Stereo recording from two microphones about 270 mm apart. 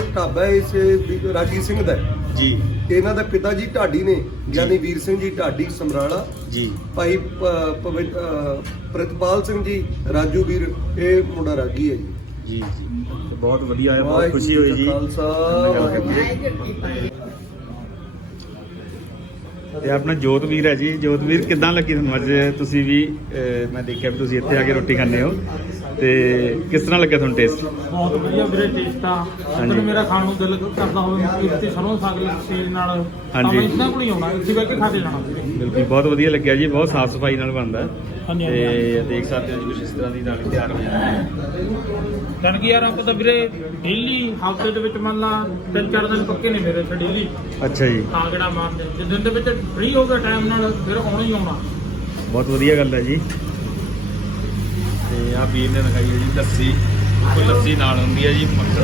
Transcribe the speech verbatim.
ਢਾਬਾ ਇਸ ਰਾਜੀਤ ਸਿੰਘ ਦਾ ਜੀ ਤੇ ਇਹਨਾਂ ਦਾ ਪਿਤਾ ਜੀ ਢਾਡੀ ਨੇ ਯਾਨੀ ਵੀਰ ਸਿੰਘ ਜੀ ਢਾਡੀ ਸਮਰਾਲਾ ਜੀ ਭਾਈ ਪ੍ਰਿਤਪਾਲ ਸਿੰਘ ਜੀ ਰਾਜੂ ਵੀਰ ਇਹ ਮੁੰਡਾ ਰਾਗੀ ਹੈ ਜੀ ਜੀ ਜੀ ਬਹੁਤ ਵਧੀਆ ਹੈ ਬਹੁਤ ਖੁਸ਼ੀ ਹੋਈ ਜੀ ਤੇ ਆਪਣਾ ਜੋਤਵੀਰ ਹੈ ਜੀ ਜੋਤਵੀਰ ਕਿੱਦਾਂ ਲੱਗੀ ਤੁਹਾਨੂੰ ਅੱਜ ਤੁਸੀਂ ਵੀ ਮੈਂ ਦੇਖਿਆ ਵੀ ਤੁਸੀਂ ਇੱਥੇ ਆ ਕੇ ਰੋਟੀ ਖਾਂਦੇ ਹੋ ਤੇ ਕਿਸ ਤਰ੍ਹਾਂ ਲੱਗਿਆ ਤੁਹਾਨੂੰ ਟੇਸਟ ਬਹੁਤ ਵਧੀਆ ਵੀਰੇ ਟੇਸਟ ਆ ਜਦੋਂ ਮੇਰਾ ਖਾਣ ਨੂੰ ਦਿਲ ਕਰਦਾ ਹੋਵੇ ਮਤਲਬ ਇੱਥੇ ਸਰੋਂ ਸਾਗ ਤੇਲ ਨਾਲ ਹਾਂਜੀ ਇਹਨਾਂ ਕੋਲ ਹੀ ਆਉਣਾ ਇੱਥੇ ਬੈ ਕੇ ਖਾ ਕੇ ਜਾਣਾ ਬਿਲਕੁਲ ਬਹੁਤ ਵਧੀਆ ਲੱਗਿਆ ਜੀ ਬਹੁਤ ਸਾਫ਼ ਸਫਾਈ ਨਾਲ ਬਣਦਾ ਤੇ ਦੇਖ ਸਕਦੇ ਹੋ ਜੀ ਕੁਝ ਇਸ ਤਰ੍ਹਾਂ ਦੀ ਦਾਲ ਤਿਆਰ ਹੋ ਜਾਂਦੀ ਹੈ ਜਾਨ ਕਿ ਯਾਰ ਆਪਾਂ ਤਾਂ ਵੀਰੇ ਡੇਲੀ ਹਫ਼ਤੇ ਦੇ ਵਿੱਚ ਮੰਨ ਲਾ ਤਿੰਨ ਚਾਰ ਦਿਨ ਪੱਕੇ ਨੇ ਮੇਰੇ ਇੱਥੇ ਡੇਲੀ ਅੱਛਾ ਜੀ ਹਾਂ ਜਿਹੜਾ ਮਾਰਦੇ ਜਿਸ ਦਿਨ ਦੇ ਵਿੱਚ ਫ੍ਰੀ ਹੋ ਗਿਆ ਟਾਈਮ ਨਾਲ ਫਿਰ ਆਉਣਾ ਹੀ ਆਉਣਾ ਬਹੁਤ ਵਧੀਆ ਗੱਲ ਹੈ ਜੀ ਤੇ ਆ ਵੀਰ ਨੇ ਦਿਖਾਈ ਹੈ ਜੀ ਲੱਸੀ ਕੋਈ ਲੱਸੀ ਨਾਲ ਹੁੰਦੀ ਹੈ ਜੀ ਮੱਖਣ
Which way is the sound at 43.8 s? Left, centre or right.
Centre.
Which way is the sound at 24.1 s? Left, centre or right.
Centre.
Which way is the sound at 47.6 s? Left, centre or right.
Centre.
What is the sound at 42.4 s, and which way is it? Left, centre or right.
A man's voice, left.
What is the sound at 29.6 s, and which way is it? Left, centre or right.
A man's voice, centre.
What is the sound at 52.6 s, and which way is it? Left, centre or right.
A man's voice, centre.